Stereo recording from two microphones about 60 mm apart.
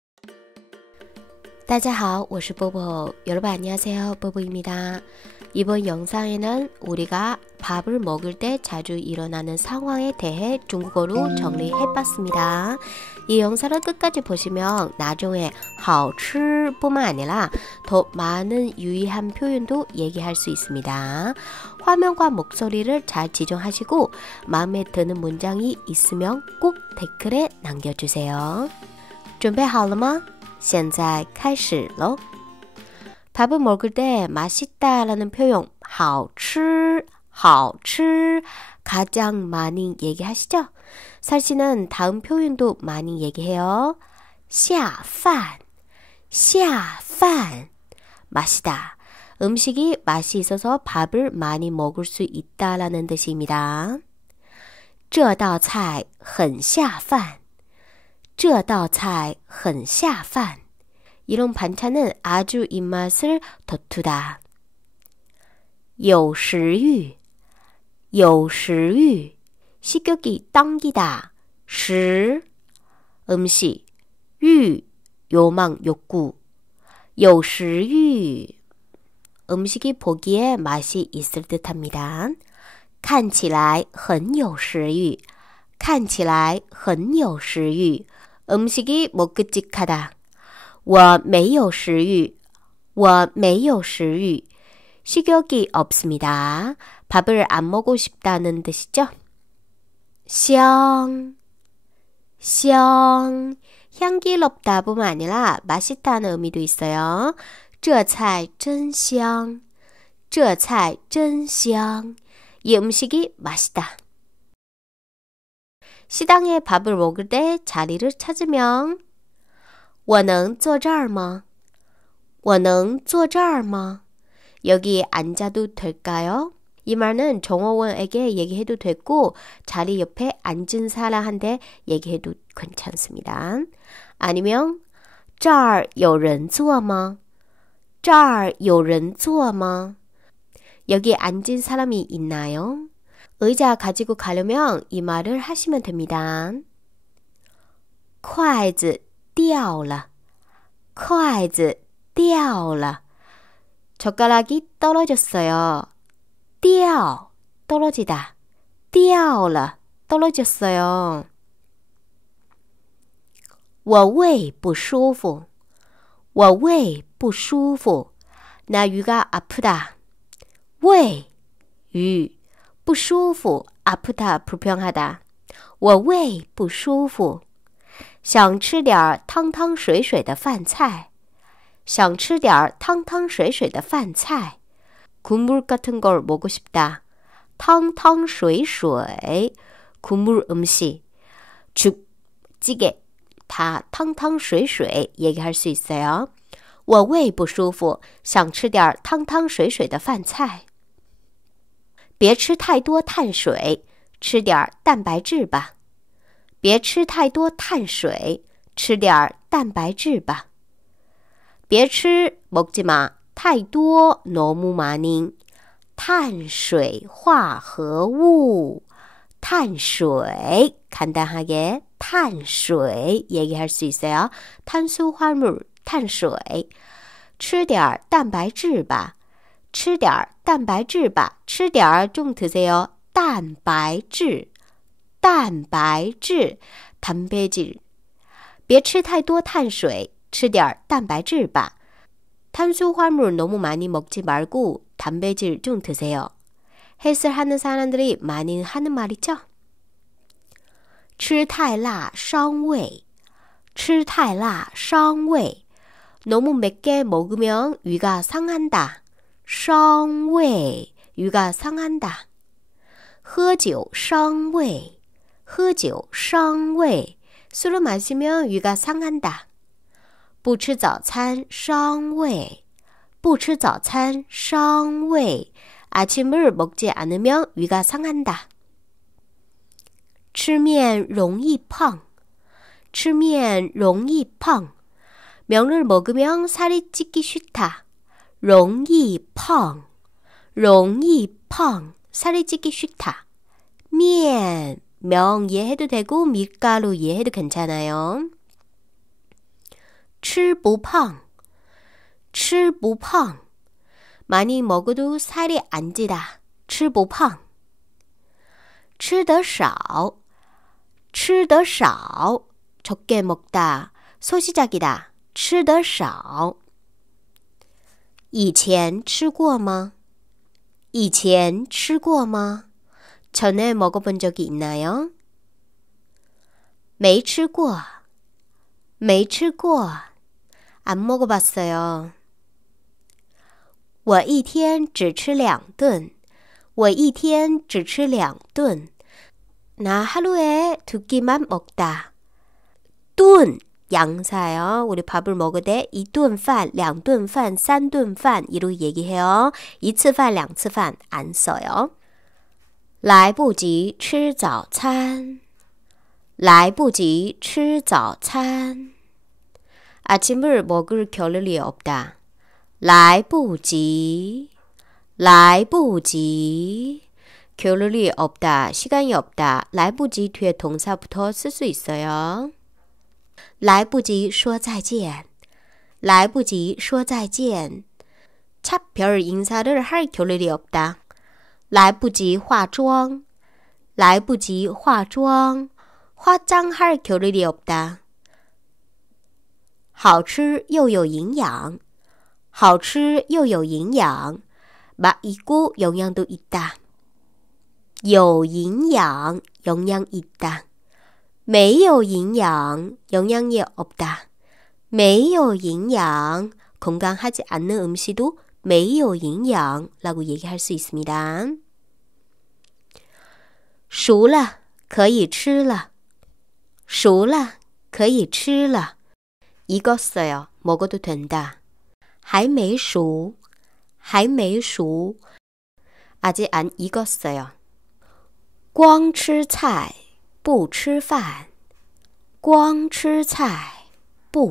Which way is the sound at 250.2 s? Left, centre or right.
Centre.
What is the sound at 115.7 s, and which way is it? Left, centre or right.
A woman's voice, centre.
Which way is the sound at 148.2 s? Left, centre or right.
Centre.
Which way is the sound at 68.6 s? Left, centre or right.
Left.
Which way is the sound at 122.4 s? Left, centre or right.
Centre.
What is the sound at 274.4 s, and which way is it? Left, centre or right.
A woman's voice, centre.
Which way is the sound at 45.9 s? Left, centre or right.
Left.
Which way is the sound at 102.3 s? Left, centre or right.
Centre.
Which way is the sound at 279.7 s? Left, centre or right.
Centre.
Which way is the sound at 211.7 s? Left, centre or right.
Centre.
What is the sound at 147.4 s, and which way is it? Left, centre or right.
Biting, left.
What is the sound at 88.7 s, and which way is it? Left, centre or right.
Speech, centre.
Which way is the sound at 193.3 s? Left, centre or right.
Centre.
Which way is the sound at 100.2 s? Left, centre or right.
Centre.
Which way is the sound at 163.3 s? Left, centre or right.
Centre.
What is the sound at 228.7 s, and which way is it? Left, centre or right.
A woman's voice, centre.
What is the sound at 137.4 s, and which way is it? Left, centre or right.
A woman's voice, centre.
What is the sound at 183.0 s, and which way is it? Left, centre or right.
A woman's voice, centre.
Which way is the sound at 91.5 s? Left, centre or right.
Left.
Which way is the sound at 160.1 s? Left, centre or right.
Left.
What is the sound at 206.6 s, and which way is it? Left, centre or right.
A woman's voice, centre.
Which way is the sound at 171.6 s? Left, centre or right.
Centre.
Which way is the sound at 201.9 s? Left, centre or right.
Centre.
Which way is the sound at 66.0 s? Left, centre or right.
Centre.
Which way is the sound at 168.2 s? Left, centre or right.
Centre.